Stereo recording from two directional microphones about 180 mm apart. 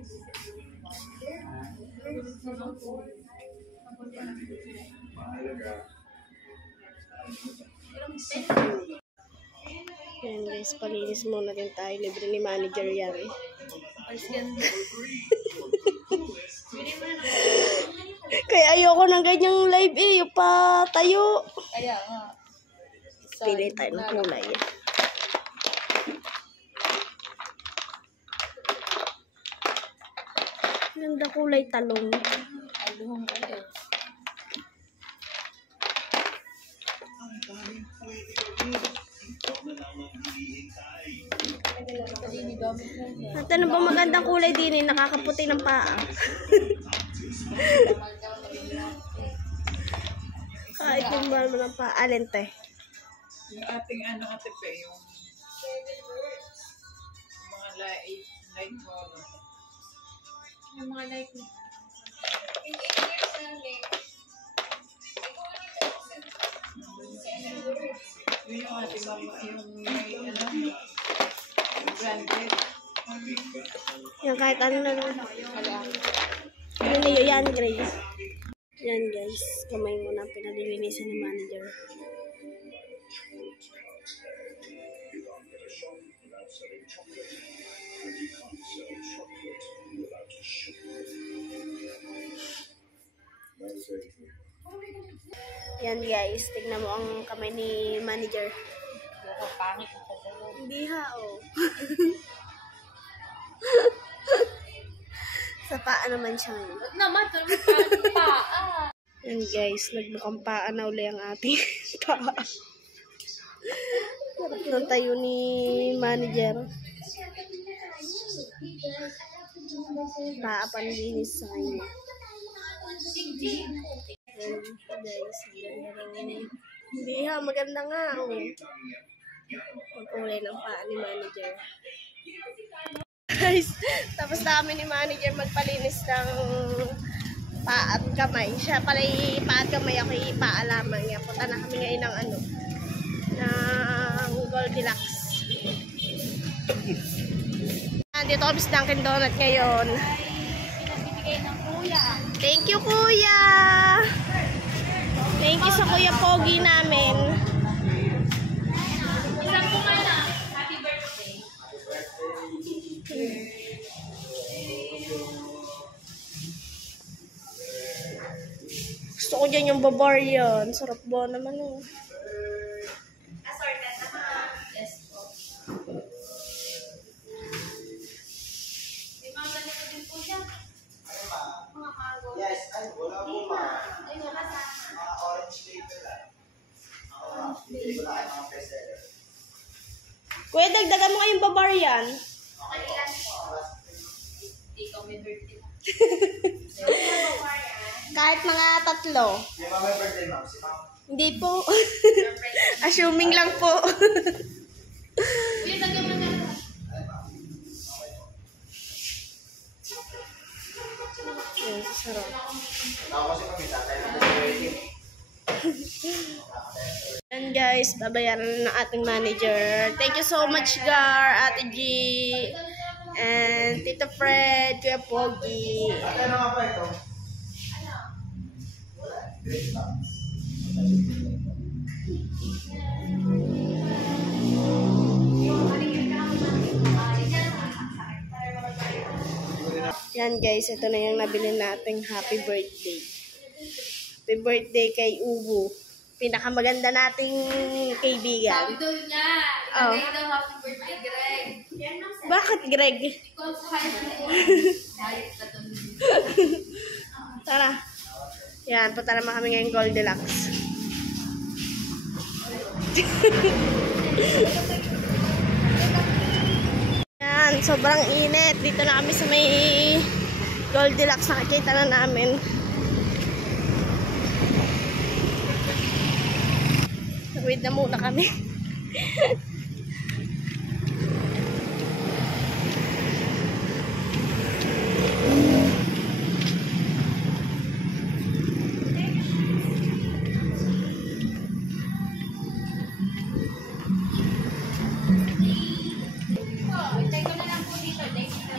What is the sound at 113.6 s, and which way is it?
Speech, 10° left (ahead or behind).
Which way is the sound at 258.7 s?
20° left (ahead or behind).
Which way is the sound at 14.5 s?
20° left (ahead or behind).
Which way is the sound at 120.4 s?
10° left (ahead or behind).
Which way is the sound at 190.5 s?
35° left (ahead or behind).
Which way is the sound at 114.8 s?
15° left (ahead or behind).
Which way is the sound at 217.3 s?
10° left (ahead or behind).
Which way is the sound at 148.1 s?
Centre (ahead or behind).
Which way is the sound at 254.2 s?
30° left (ahead or behind).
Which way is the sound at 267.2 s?
10° left (ahead or behind).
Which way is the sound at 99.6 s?
35° left (ahead or behind).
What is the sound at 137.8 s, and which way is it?
Speech, centre (ahead or behind).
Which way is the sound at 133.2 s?
Centre (ahead or behind).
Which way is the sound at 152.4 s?
5° right (ahead or behind).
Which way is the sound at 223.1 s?
10° left (ahead or behind).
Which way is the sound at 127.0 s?
15° left (ahead or behind).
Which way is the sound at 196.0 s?
30° left (ahead or behind).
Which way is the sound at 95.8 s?
10° left (ahead or behind).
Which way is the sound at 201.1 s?
25° left (ahead or behind).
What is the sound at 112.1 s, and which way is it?
A woman's voice, 15° left (ahead or behind).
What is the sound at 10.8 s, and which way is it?
A woman's voice, 5° left (ahead or behind).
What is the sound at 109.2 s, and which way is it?
Speech, 5° left (ahead or behind).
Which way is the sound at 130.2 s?
25° left (ahead or behind).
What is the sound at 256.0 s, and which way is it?
Speech, 35° left (ahead or behind).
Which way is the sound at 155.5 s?
35° right (ahead or behind).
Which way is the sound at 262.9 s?
40° left (ahead or behind).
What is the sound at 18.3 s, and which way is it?
Speech, 15° left (ahead or behind).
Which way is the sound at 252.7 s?
30° left (ahead or behind).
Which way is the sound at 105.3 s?
20° left (ahead or behind).